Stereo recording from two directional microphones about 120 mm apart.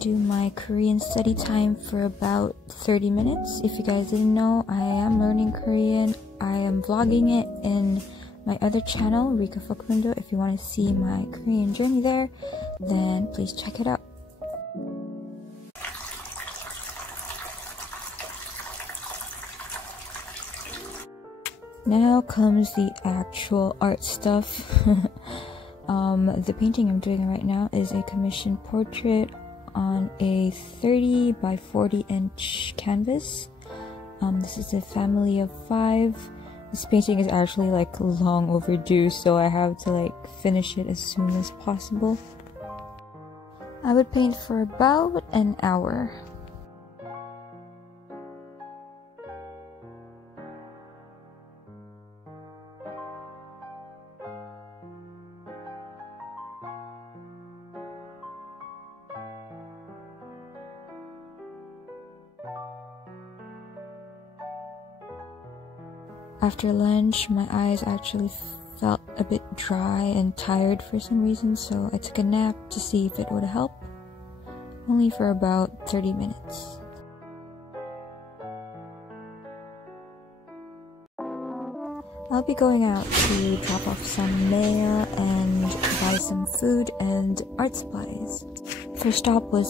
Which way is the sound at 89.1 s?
55° left (ahead or behind).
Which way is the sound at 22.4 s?
45° left (ahead or behind).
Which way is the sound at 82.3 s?
45° left (ahead or behind).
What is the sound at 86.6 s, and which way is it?
Speech, 30° left (ahead or behind).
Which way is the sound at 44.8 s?
35° left (ahead or behind).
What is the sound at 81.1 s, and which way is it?
Music, centre (ahead or behind).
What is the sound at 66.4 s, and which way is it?
Speech, 55° left (ahead or behind).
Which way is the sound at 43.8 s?
35° left (ahead or behind).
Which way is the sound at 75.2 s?
40° left (ahead or behind).